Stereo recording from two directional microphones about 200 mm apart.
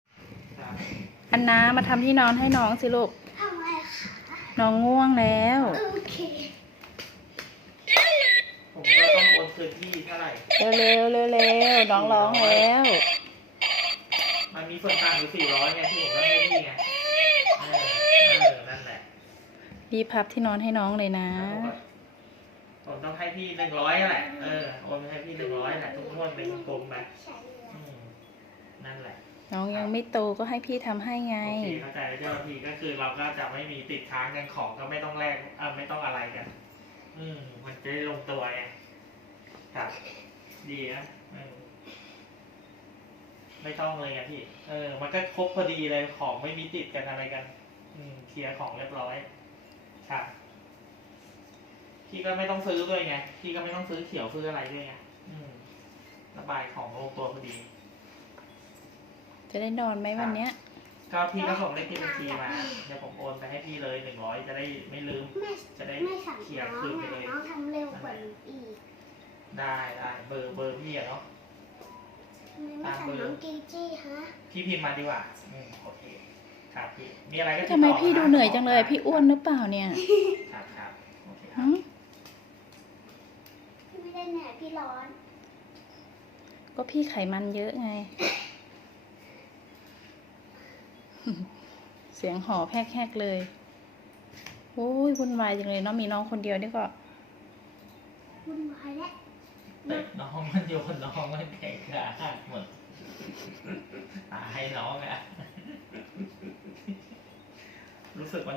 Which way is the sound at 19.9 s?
25° left (ahead or behind).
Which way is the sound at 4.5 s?
20° left (ahead or behind).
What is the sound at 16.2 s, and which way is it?
Baby cry, 45° right (ahead or behind).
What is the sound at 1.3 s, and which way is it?
A woman's voice, 15° left (ahead or behind).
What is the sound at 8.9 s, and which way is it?
Speech, 45° right (ahead or behind).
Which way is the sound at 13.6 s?
50° right (ahead or behind).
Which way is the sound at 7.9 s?
45° right (ahead or behind).